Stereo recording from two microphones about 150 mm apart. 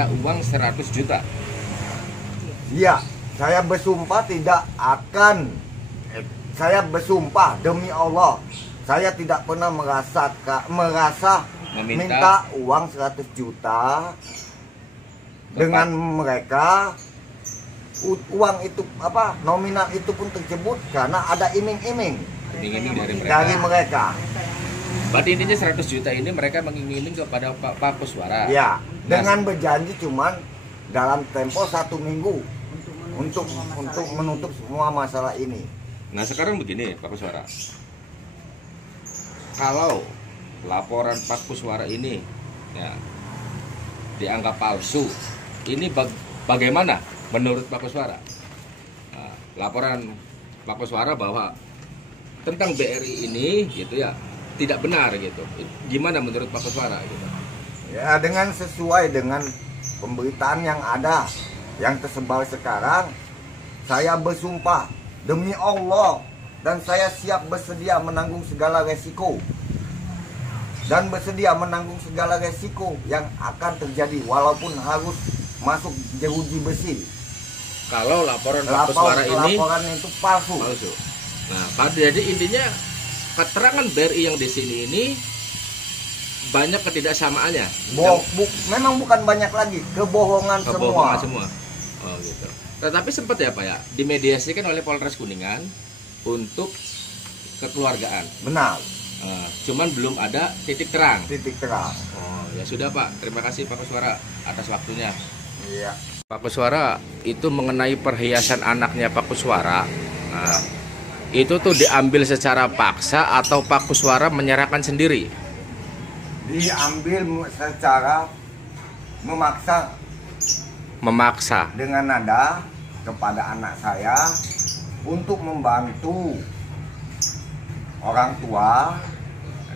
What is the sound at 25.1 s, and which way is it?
Speech, 65° left (ahead or behind).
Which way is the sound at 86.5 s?
65° left (ahead or behind).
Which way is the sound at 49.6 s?
90° left.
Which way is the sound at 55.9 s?
85° left.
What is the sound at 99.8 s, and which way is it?
Speech, 90° left.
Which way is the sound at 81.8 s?
65° left (ahead or behind).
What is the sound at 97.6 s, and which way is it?
Speech, 90° left.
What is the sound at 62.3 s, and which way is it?
Speech, 5° right (ahead or behind).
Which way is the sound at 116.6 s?
5° right (ahead or behind).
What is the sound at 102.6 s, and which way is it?
Speech, 90° left.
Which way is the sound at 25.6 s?
90° left.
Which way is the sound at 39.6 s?
90° left.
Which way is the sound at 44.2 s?
90° left.